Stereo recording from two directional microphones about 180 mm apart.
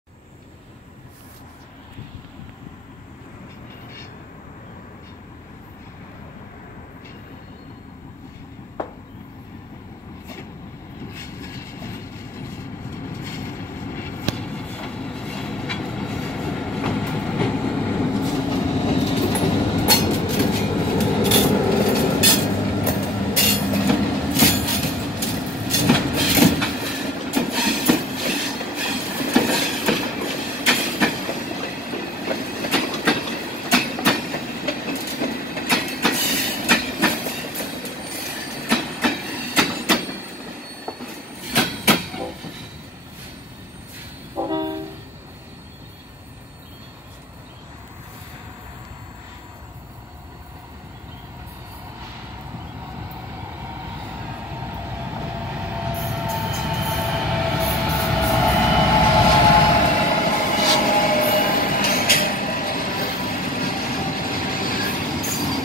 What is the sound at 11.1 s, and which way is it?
Train, 15° left (ahead or behind).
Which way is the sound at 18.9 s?
35° left (ahead or behind).